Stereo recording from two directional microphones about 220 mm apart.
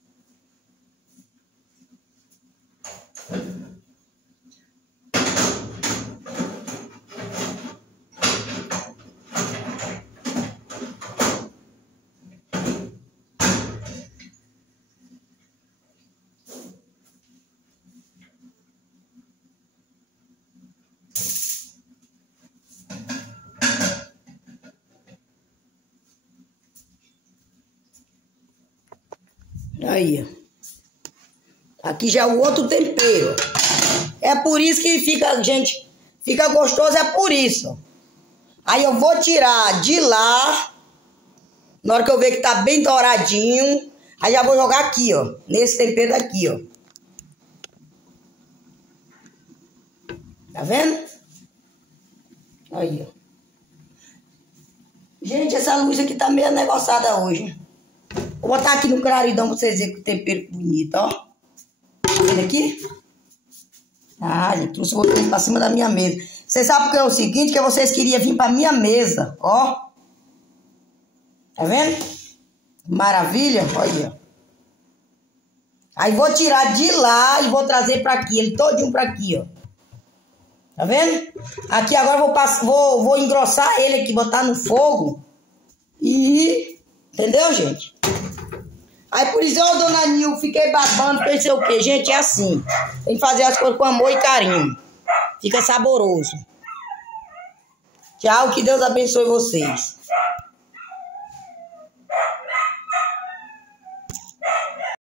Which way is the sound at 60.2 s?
Centre (ahead or behind).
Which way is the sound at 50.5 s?
10° left (ahead or behind).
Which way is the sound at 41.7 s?
Centre (ahead or behind).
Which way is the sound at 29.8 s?
40° left (ahead or behind).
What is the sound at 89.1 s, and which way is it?
A man's voice, 15° right (ahead or behind).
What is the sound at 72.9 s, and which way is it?
Speech, 15° left (ahead or behind).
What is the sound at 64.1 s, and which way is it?
Speech, 10° left (ahead or behind).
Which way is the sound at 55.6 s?
5° left (ahead or behind).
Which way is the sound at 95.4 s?
30° right (ahead or behind).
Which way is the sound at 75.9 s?
10° left (ahead or behind).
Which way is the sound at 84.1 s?
15° left (ahead or behind).